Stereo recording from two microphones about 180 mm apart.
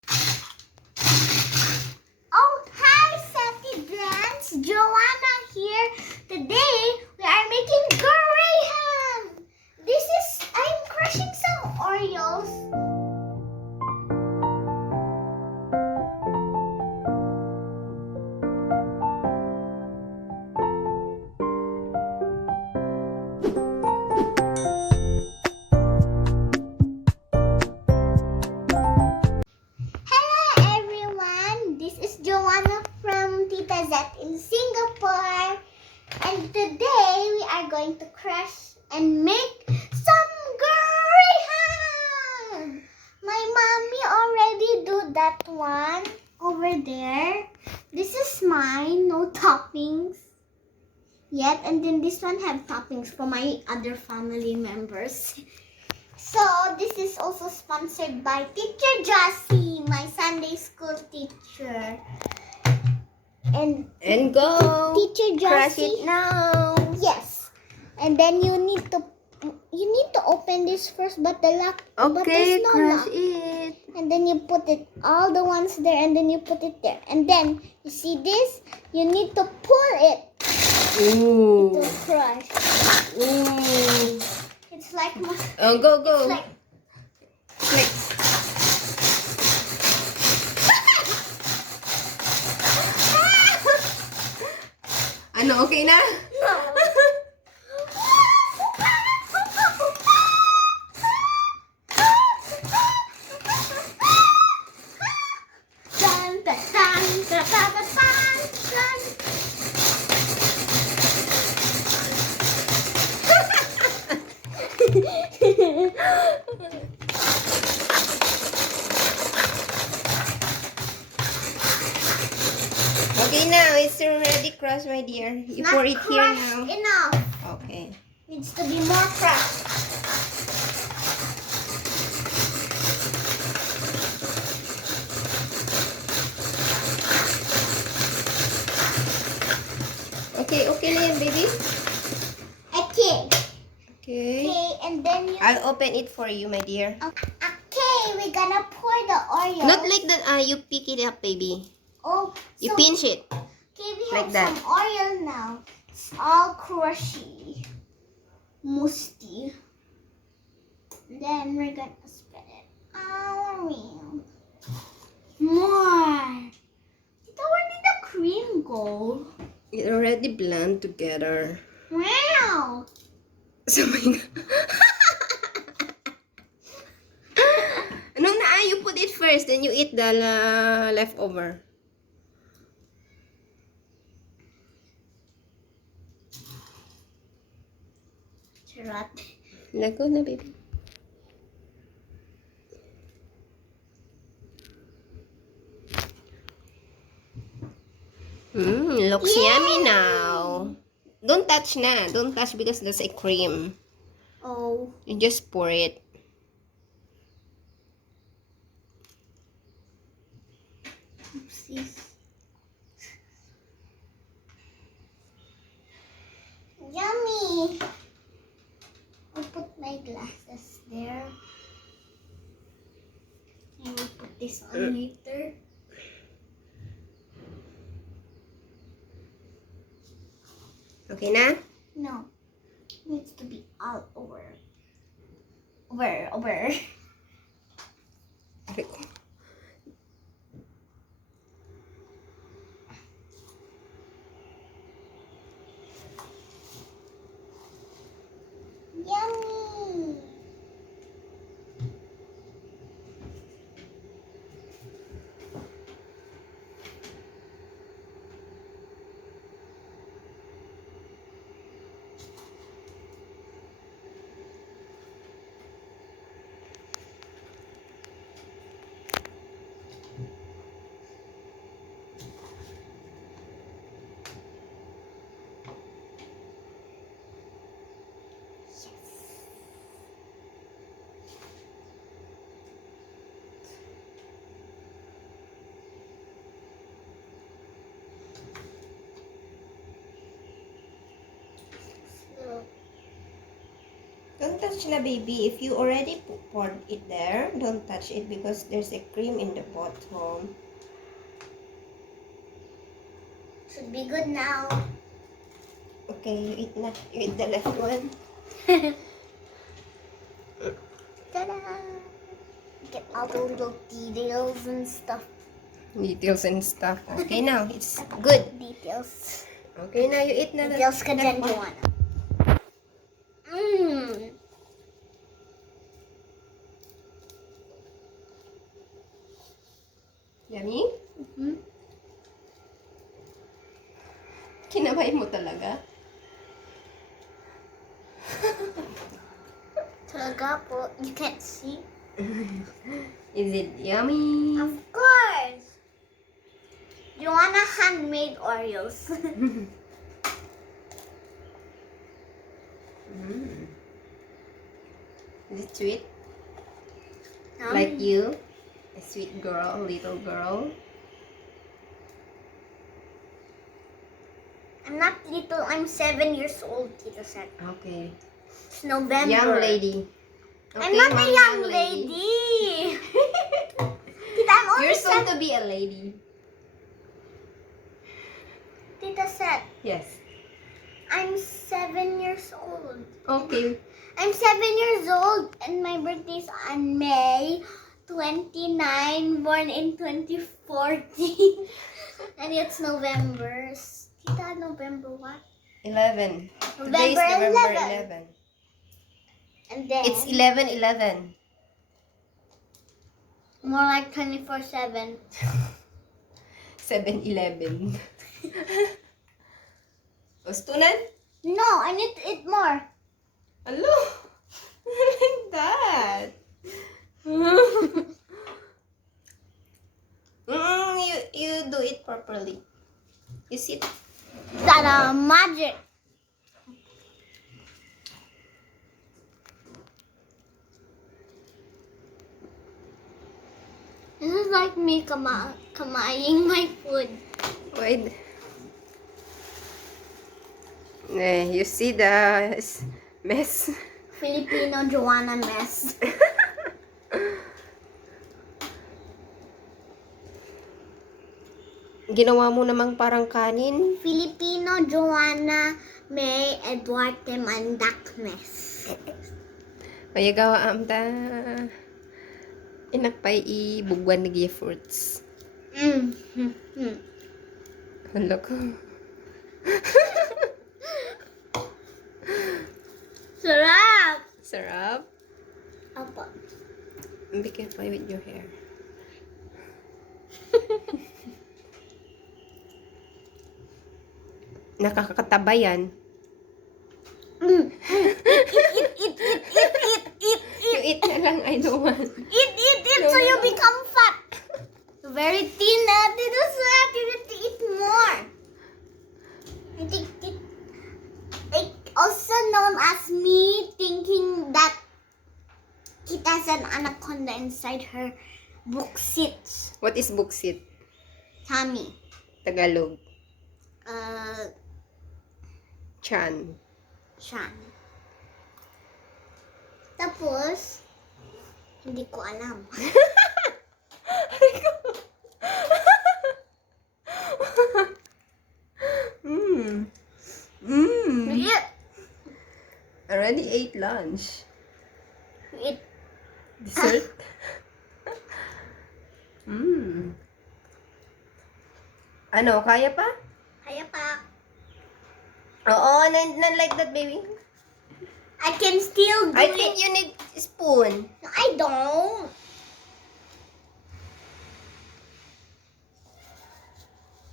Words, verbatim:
Oh, hi, Seti Brands. Joanna here. Today, we are making Graham. This is, I'm crushing some Oreos. In Singapore, and today we are going to crush and make some Graham. My mommy already do that one over there. This is mine, no toppings yet, and then this one have toppings for my other family members. So this is also sponsored by Teacher Josie, my Sunday school teacher. And, and go Teacher Josie, crush it now. Yes, and then you need to you need to open this first, but the lock. Okay, but there's no crush lock. It. And then you put it all the ones there, and then you put it there, and then you see this. You need to pull it. Ooh. To crush. Ooh. It's like oh, go go. It's like, next. Ano, okay na? No. Dun, dun, dun, dun, dun, dun. Okay, now it's already crushed, my dear. You pour it here now. Enough. Okay. Needs to be more crushed. Okay, okay na yan, baby. Okay. Okay. Okay, and then you. I'll open it for you, my dear. Okay, we're gonna pour the Oreo. Not like that. Uh, you pick it up, baby. Oh, you so, pinch it. Okay, we have like some that. Oreo now. It's all crushy, musty. Then we're gonna spread it all around. More. Tita, where did the cream go? It already blend together. Wow. So my God. No, na, you put it first, then you eat the uh, leftover. Charot. Nago na, baby. Mmm, looks Yay! Yummy now. Don't touch na. Don't touch because that's a cream. Oh. You just pour it. Oopsies. Yummy. I'll put my glasses there. I will put this on later. Okay na? No. It needs to be all over. Over, over. Okay. Yummy! Don't touch na, baby. If you already poured it there, don't touch it because there's a cream in the bottom. Should be good now. Okay, you eat na. You eat the left one. Ta-da! Get all the little details and stuff. Details and stuff. Okay, now it's good. Details. Okay, now you eat na. Details ka dyan, Joanna. Mmm. Yummy? Mm-hmm. Kinamay mo talaga? Talaga po. You can't see. Is it yummy? Of course. Joanna handmade Oreos. mm. Is it sweet? Um, like you? A sweet girl, little girl. I'm not little, I'm seven years old, Tita said. Okay. It's November. Young lady. Okay, I'm not a young, young lady. lady. Tita, I'm only You're soon to be a lady. Tita said. Yes. I'm seven years old. Okay. I'm seven years old and my birthday's on May twenty-ninth, born in twenty fourteen. And it's November. Tita, November what? eleven. November Today's November eleven. eleven. And then it's eleven eleven. More like twenty-four seven. seven eleven. Ustunan? No, I need to eat more. Hello? Like that. mm, you, you do it properly. You see? Tada, magic. This is like me kama kamaing my food. Wait. Eh, you see the mess? Filipino Joanna mess. Ginawa mo namang parang kanin. Filipino Joanna May Eduarte Mandak mess. Mayagawa amta. Inakpay ibugwan nagi fruits. Mm. Mm. Hala ko. Sarap. Sarap? Apa? Be careful with your hair. Nakakataba yan. Mm. Eat, eat, eat, eat, eat, eat, eat. You eat na lang, I don't want. Eat, eat, eat, no, so you no. become fat. Very thin, ah. Dito sa you need to eat more. I think it, it also known as me thinking that Kit has an anaconda inside her buksit. What is buksit? Tummy. Tagalog. Uh, Chan. Chan. Tapos, hindi ko alam. mm. Mm. Yeah. Already ate lunch. Eat. Dessert. mm. Ano, kaya pa? Kaya pa. Oo, not like that, baby. I can still do I it. I think you need a spoon. No, I don't.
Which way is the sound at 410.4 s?
40° left (ahead or behind).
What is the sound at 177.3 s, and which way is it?
Cough, 65° left (ahead or behind).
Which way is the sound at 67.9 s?
50° left (ahead or behind).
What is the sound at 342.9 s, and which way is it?
A woman's voice, 30° left (ahead or behind).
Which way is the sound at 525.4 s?
35° left (ahead or behind).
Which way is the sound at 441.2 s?
Centre (ahead or behind).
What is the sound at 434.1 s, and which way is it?
A child's voice, 10° left (ahead or behind).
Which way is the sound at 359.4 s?
25° left (ahead or behind).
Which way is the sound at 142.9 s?
Centre (ahead or behind).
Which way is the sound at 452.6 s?
35° left (ahead or behind).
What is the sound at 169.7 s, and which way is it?
Speech, 55° left (ahead or behind).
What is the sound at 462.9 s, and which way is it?
A woman's voice, 65° left (ahead or behind).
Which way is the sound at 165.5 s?
5° right (ahead or behind).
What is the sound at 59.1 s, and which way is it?
Music, 5° right (ahead or behind).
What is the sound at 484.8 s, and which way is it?
A woman's voice, 50° left (ahead or behind).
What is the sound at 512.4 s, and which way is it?
Speech, 50° left (ahead or behind).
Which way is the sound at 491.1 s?
35° left (ahead or behind).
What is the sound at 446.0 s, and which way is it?
Laughter, 5° right (ahead or behind).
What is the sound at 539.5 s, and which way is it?
Speech, 30° left (ahead or behind).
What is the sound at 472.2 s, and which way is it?
Gasp, 50° left (ahead or behind).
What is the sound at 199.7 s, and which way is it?
Meow, 30° left (ahead or behind).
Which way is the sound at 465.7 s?
5° left (ahead or behind).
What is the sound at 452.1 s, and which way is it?
A man's voice, 25° left (ahead or behind).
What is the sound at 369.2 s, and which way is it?
A woman's voice, 40° left (ahead or behind).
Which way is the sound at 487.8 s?
50° left (ahead or behind).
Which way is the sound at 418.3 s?
30° left (ahead or behind).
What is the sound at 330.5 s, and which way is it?
A woman's voice, 45° left (ahead or behind).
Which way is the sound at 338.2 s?
45° left (ahead or behind).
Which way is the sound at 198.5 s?
30° left (ahead or behind).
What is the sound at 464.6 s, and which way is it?
A woman's voice, 50° left (ahead or behind).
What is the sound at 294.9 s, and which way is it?
A woman's voice, 55° left (ahead or behind).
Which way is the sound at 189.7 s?
60° left (ahead or behind).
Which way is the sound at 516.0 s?
50° left (ahead or behind).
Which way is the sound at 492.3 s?
15° left (ahead or behind).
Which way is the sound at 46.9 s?
5° right (ahead or behind).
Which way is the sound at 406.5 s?
45° left (ahead or behind).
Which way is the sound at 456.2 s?
10° left (ahead or behind).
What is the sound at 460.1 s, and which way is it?
Speech, 50° left (ahead or behind).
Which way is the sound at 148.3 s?
15° left (ahead or behind).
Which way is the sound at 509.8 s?
45° left (ahead or behind).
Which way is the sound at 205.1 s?
45° left (ahead or behind).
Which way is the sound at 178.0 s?
65° left (ahead or behind).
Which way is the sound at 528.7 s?
25° left (ahead or behind).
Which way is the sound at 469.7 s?
50° left (ahead or behind).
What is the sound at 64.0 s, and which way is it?
A child's voice, 35° left (ahead or behind).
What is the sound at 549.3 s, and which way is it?
A child's voice, 40° left (ahead or behind).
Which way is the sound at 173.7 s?
60° left (ahead or behind).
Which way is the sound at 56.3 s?
Centre (ahead or behind).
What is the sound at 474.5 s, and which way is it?
A woman's voice, 50° left (ahead or behind).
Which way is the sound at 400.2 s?
50° left (ahead or behind).